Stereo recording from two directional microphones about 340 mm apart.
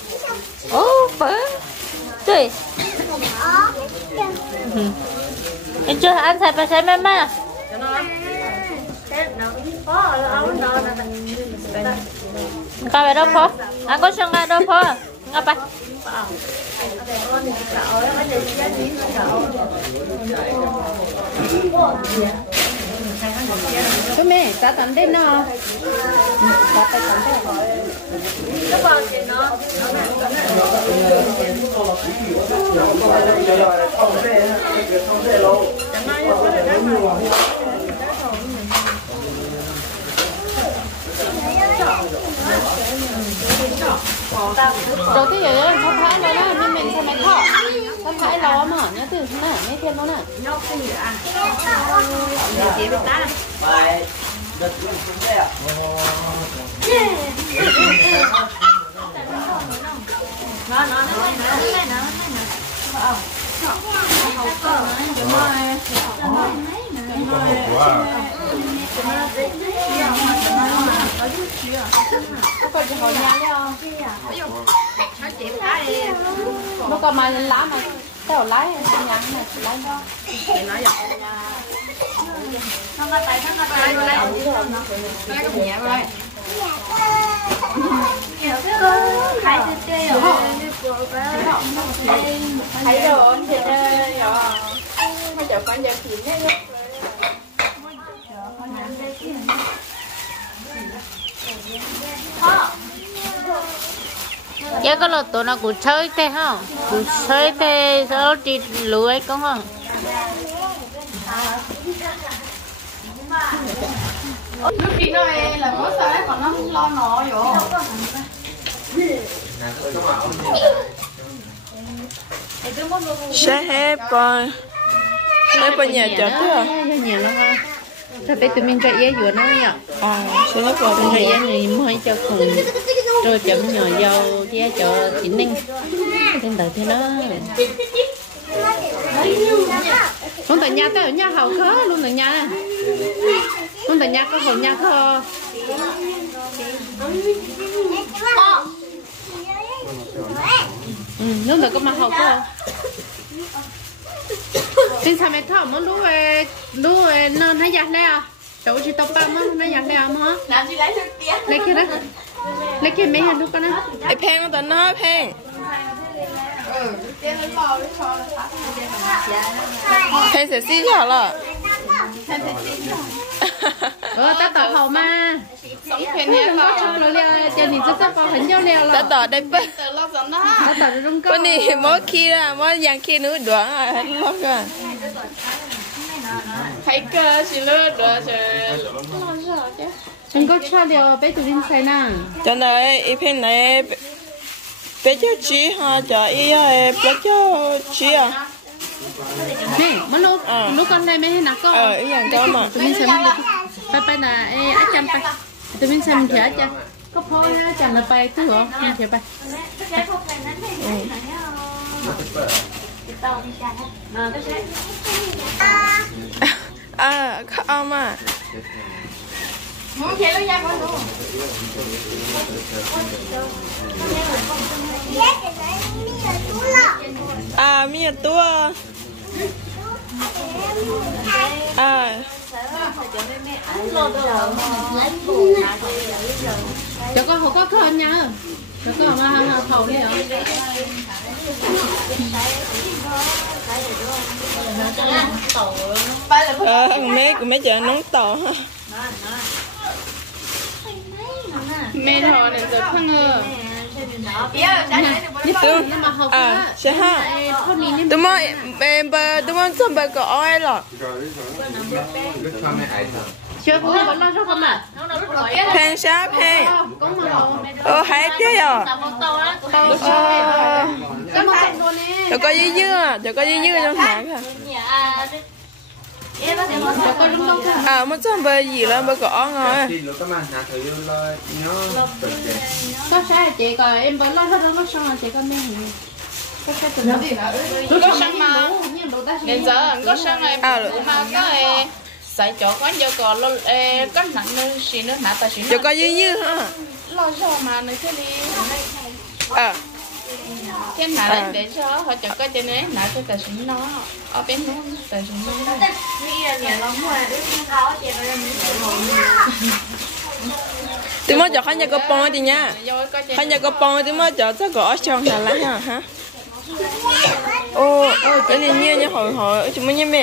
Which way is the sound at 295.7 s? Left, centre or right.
Centre.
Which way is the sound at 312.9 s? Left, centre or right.
Right.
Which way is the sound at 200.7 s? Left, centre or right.
Left.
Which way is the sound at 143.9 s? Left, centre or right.
Left.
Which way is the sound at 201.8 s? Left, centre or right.
Centre.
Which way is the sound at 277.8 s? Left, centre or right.
Centre.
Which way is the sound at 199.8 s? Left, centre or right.
Left.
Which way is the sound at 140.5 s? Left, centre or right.
Left.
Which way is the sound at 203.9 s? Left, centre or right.
Left.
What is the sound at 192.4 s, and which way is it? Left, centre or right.
Speech, centre.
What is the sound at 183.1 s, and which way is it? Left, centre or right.
Speech, centre.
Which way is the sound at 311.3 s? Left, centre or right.
Centre.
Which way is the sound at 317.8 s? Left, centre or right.
Centre.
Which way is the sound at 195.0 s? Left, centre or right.
Centre.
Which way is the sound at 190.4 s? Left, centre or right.
Left.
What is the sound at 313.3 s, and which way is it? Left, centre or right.
Speech, centre.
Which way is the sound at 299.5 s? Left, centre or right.
Centre.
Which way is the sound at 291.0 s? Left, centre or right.
Right.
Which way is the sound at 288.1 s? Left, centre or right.
Right.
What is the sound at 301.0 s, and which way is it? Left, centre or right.
A woman's voice, right.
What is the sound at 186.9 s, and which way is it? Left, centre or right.
Speech, right.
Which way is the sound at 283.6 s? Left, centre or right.
Left.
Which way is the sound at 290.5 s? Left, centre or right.
Centre.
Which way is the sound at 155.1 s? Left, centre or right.
Left.